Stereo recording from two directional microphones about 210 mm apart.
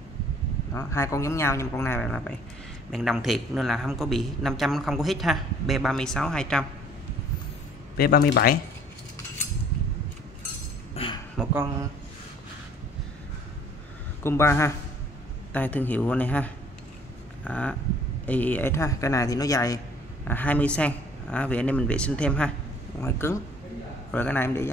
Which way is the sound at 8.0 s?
45° left (ahead or behind).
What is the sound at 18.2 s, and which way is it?
A man's voice, 5° left (ahead or behind).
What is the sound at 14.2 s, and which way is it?
A man's voice, 10° left (ahead or behind).